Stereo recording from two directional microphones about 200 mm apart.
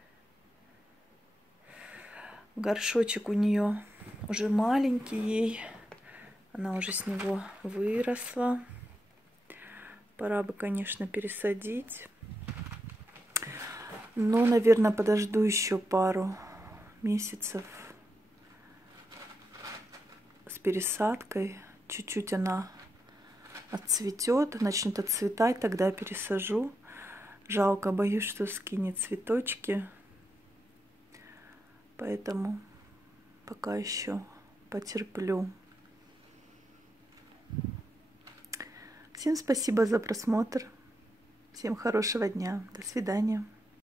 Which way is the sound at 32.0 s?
15° right (ahead or behind).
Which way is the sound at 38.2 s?
15° right (ahead or behind).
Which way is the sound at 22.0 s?
15° right (ahead or behind).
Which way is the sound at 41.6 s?
15° right (ahead or behind).